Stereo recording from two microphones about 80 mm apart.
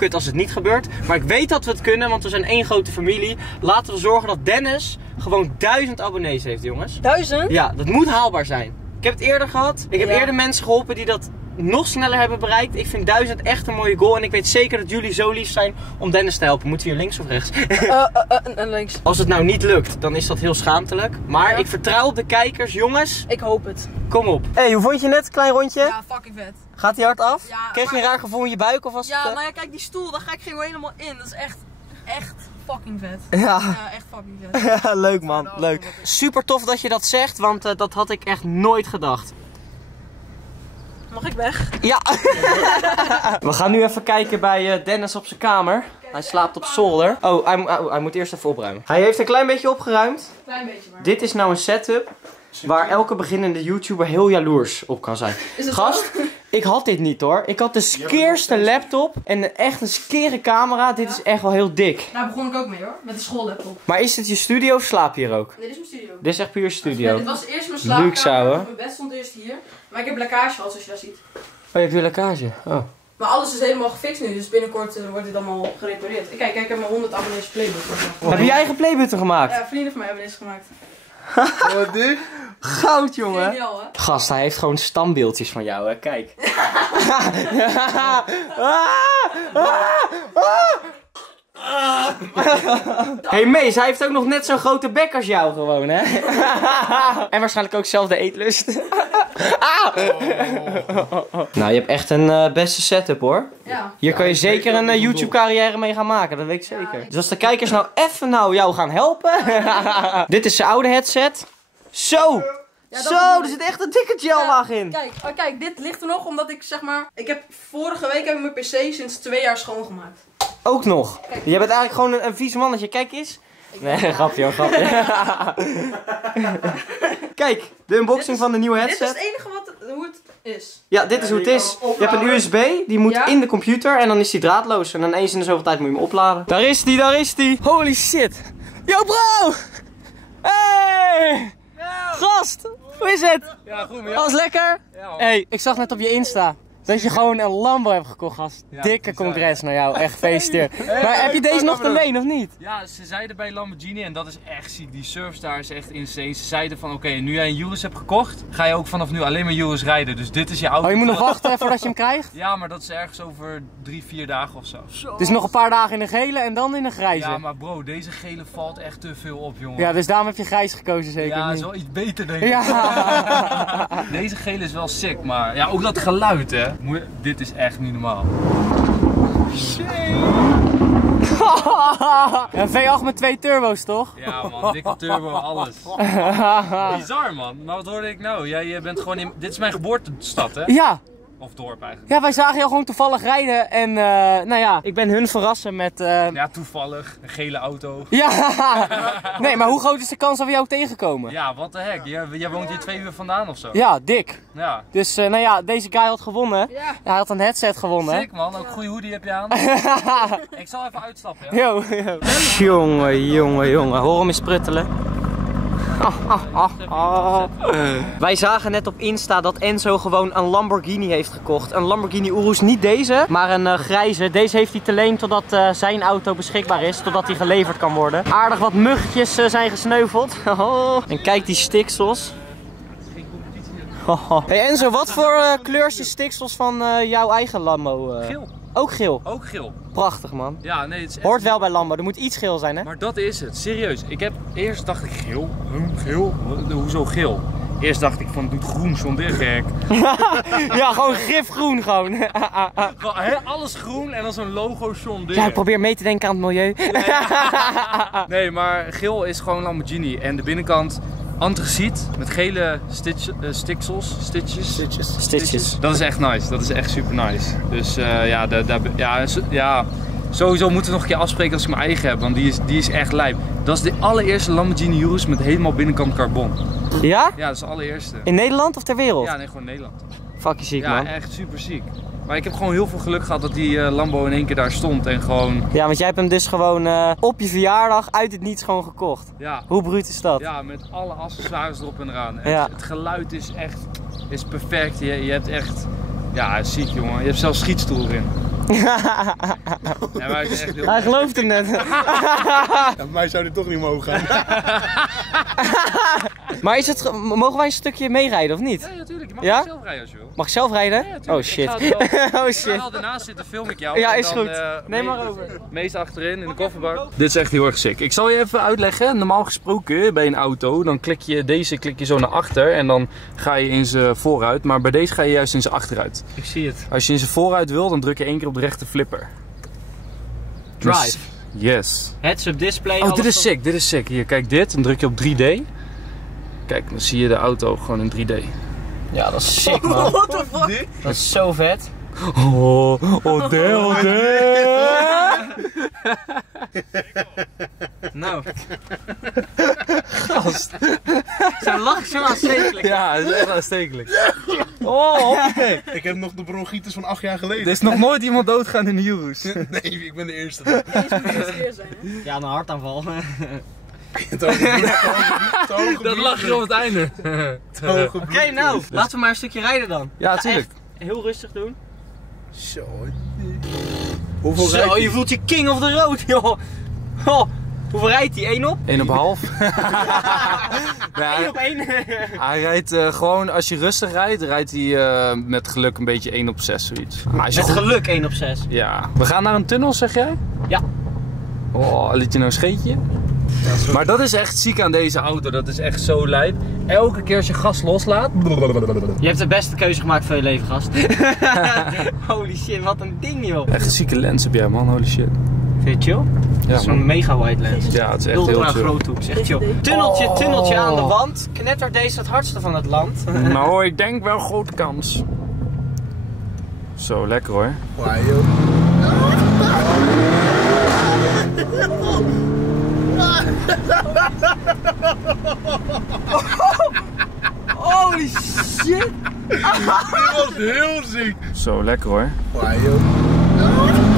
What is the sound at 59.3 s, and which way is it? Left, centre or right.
Speech, right.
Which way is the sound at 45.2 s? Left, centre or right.
Right.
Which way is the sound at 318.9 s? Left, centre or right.
Right.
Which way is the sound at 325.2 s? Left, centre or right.
Right.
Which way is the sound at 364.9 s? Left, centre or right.
Right.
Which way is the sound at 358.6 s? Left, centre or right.
Right.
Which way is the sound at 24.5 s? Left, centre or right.
Left.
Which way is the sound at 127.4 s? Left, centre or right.
Centre.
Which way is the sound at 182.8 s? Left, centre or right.
Right.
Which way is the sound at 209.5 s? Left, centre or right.
Right.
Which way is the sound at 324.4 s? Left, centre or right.
Right.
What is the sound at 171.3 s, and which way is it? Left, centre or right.
Speech, centre.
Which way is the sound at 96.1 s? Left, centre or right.
Right.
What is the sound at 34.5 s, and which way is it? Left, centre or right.
Speech, left.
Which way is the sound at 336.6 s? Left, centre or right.
Centre.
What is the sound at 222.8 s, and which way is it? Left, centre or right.
Speech, centre.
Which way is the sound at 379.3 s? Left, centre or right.
Right.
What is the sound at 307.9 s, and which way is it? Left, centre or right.
Speech, right.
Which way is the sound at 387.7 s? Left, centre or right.
Centre.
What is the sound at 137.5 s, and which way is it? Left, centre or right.
Speech, right.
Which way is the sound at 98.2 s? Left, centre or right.
Left.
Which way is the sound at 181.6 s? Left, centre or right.
Right.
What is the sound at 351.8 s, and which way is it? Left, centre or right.
Speech, centre.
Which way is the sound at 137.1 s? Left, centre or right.
Centre.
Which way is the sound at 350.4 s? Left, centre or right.
Right.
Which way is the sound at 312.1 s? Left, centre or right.
Right.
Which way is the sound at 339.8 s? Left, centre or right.
Right.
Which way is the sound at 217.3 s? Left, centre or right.
Centre.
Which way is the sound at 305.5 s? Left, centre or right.
Right.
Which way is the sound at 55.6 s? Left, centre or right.
Right.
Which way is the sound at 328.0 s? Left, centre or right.
Right.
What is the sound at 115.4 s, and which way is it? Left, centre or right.
A woman's voice, centre.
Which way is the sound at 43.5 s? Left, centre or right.
Right.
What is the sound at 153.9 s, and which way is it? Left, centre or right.
Speech, centre.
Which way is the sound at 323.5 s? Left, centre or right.
Right.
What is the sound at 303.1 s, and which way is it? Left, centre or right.
A man's voice, right.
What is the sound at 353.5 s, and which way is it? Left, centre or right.
Speech, right.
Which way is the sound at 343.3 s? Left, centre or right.
Right.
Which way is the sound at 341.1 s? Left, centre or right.
Right.